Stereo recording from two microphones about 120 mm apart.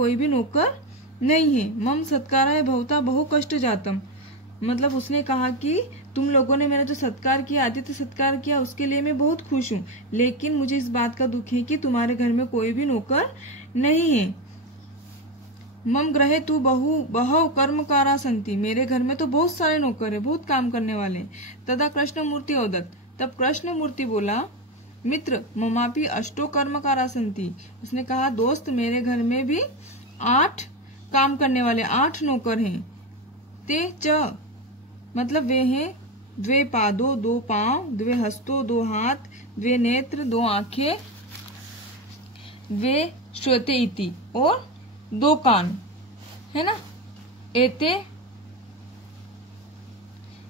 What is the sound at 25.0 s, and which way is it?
A woman's voice, 90° left.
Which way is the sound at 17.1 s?
85° left.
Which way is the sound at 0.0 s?
65° left (ahead or behind).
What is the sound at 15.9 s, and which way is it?
Speech, 85° left.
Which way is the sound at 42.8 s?
60° left (ahead or behind).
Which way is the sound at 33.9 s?
75° left (ahead or behind).